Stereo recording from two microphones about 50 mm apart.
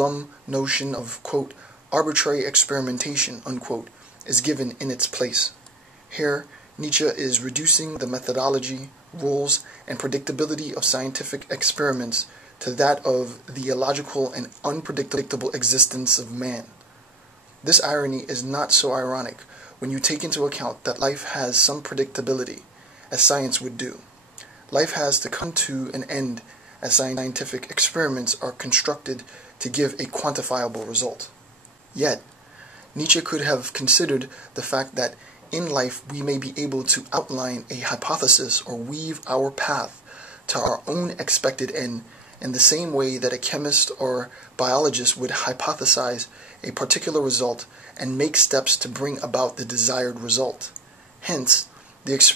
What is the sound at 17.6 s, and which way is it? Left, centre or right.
Speech, centre.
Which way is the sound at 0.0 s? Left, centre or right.
Right.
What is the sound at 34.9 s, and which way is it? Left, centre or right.
Speech, right.